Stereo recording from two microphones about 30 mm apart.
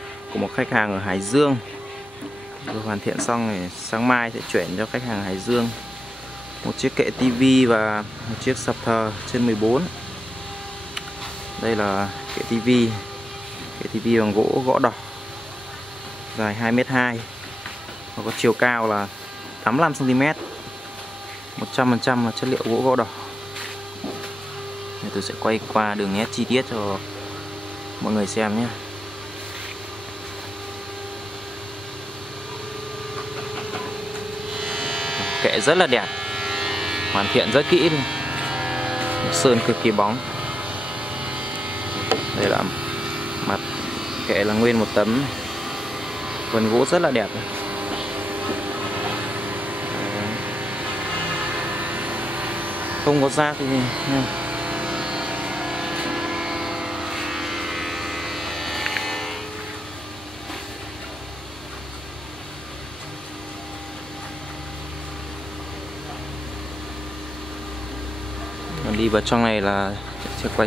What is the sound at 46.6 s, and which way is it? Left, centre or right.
Speech, right.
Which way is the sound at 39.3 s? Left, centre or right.
Centre.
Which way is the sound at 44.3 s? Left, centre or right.
Centre.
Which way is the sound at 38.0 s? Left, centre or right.
Right.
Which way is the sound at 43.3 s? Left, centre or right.
Right.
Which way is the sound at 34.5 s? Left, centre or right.
Right.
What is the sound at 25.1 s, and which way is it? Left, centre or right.
Speech, centre.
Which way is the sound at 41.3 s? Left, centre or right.
Right.